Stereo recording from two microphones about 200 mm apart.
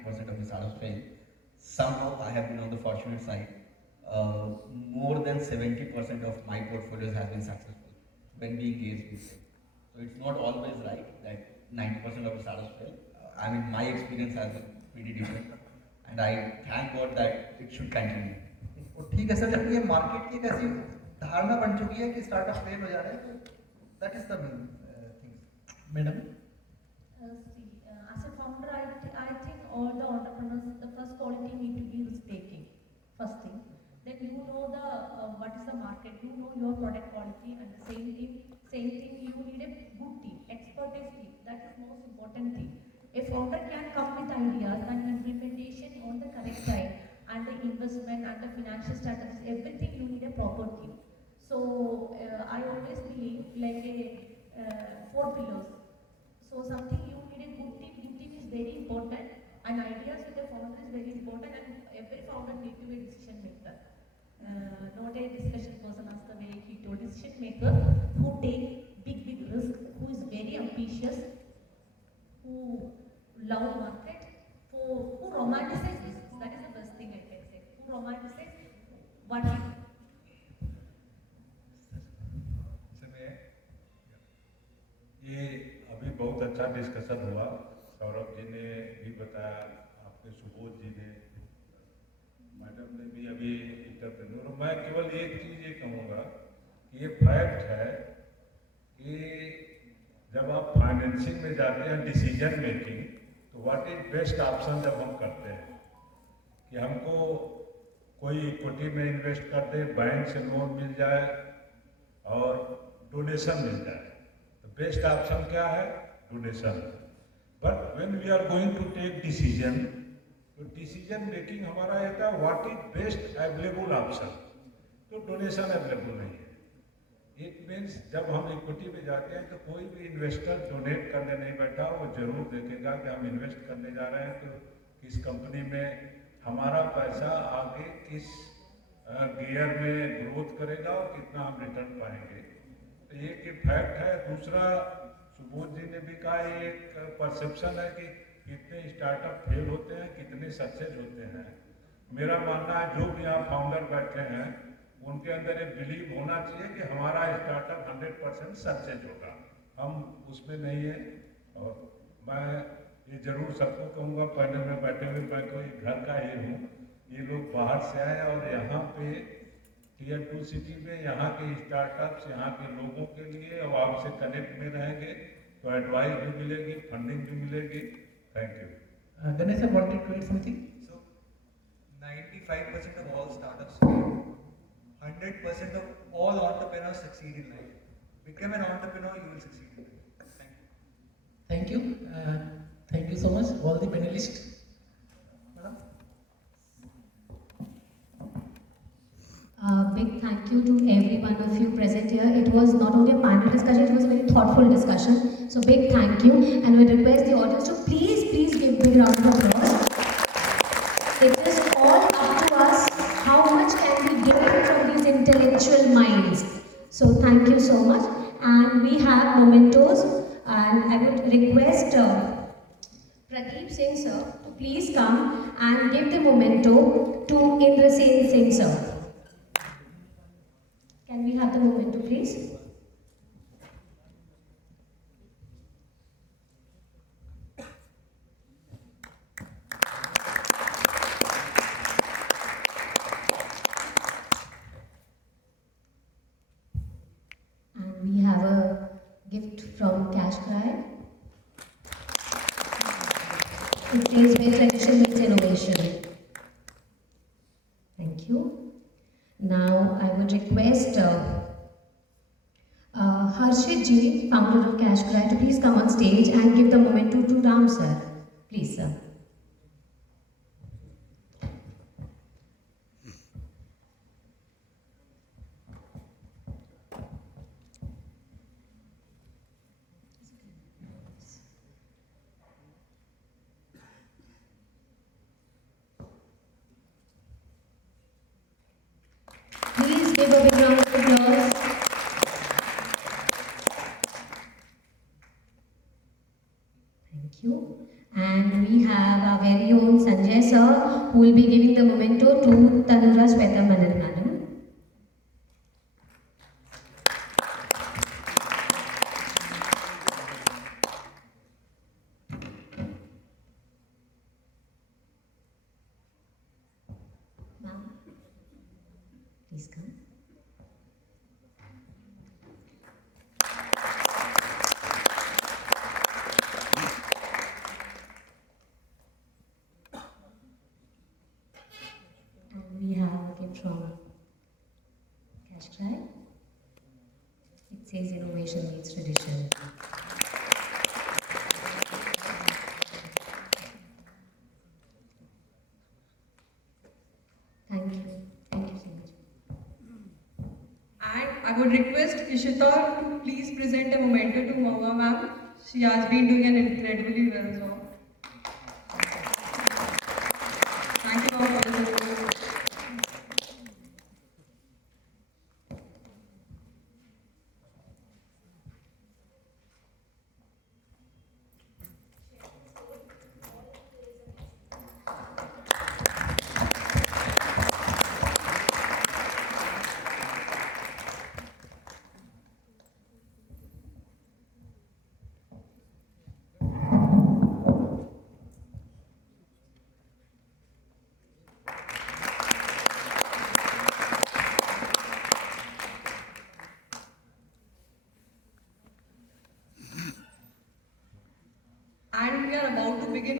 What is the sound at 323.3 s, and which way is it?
Applause, 30° left (ahead or behind).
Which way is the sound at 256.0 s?
55° right (ahead or behind).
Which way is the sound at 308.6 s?
30° left (ahead or behind).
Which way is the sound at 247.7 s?
55° right (ahead or behind).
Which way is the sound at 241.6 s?
40° left (ahead or behind).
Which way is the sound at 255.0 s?
30° left (ahead or behind).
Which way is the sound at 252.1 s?
30° left (ahead or behind).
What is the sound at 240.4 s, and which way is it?
Applause, 30° left (ahead or behind).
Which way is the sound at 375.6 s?
30° left (ahead or behind).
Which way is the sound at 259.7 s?
55° right (ahead or behind).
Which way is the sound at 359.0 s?
30° left (ahead or behind).